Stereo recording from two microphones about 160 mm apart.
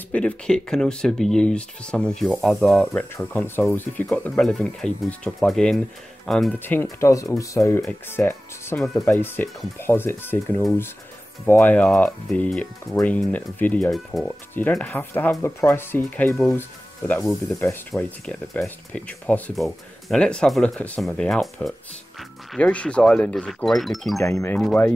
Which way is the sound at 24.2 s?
15° left (ahead or behind).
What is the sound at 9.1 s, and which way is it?
Speech, 15° left (ahead or behind).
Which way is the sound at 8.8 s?
Centre (ahead or behind).